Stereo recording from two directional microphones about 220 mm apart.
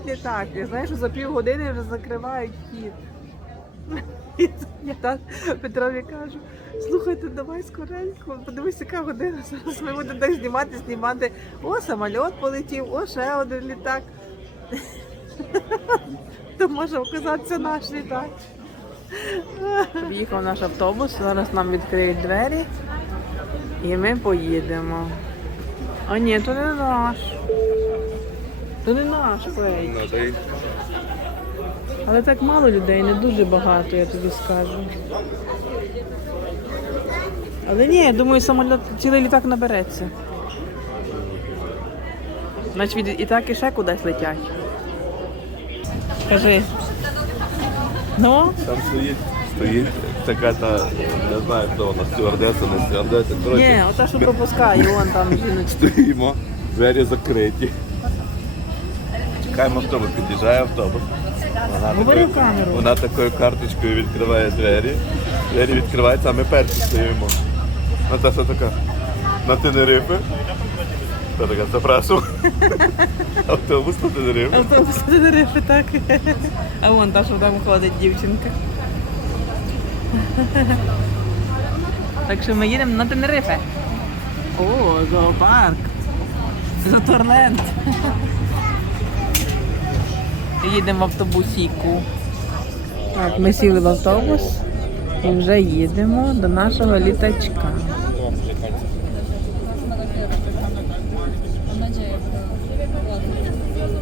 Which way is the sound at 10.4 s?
15° left (ahead or behind).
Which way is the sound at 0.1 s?
Centre (ahead or behind).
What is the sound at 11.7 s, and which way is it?
Speech, 5° left (ahead or behind).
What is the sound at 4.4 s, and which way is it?
Speech, 15° left (ahead or behind).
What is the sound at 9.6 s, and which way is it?
Speech, centre (ahead or behind).